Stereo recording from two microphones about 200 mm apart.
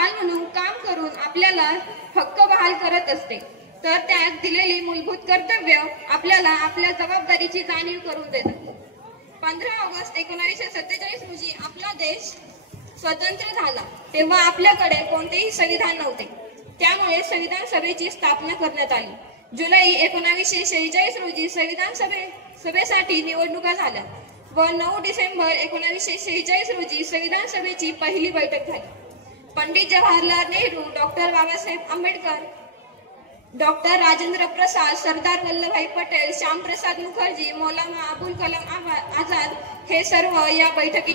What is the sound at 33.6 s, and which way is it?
A woman's voice, 55° right (ahead or behind).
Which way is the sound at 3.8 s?
55° right (ahead or behind).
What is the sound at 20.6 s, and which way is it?
A woman's voice, 55° right (ahead or behind).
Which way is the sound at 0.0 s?
60° right (ahead or behind).